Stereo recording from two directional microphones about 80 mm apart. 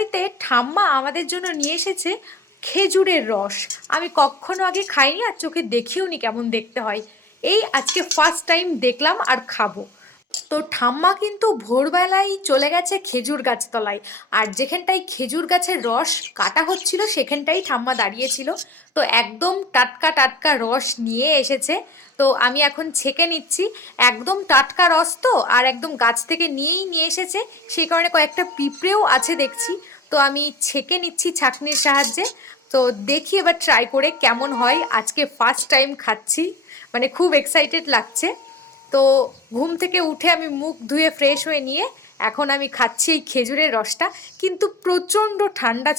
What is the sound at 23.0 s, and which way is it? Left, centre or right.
A woman's voice, left.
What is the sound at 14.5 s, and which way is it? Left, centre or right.
A woman's voice, left.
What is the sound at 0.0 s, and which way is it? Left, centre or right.
A woman's voice, left.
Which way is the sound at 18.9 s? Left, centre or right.
Left.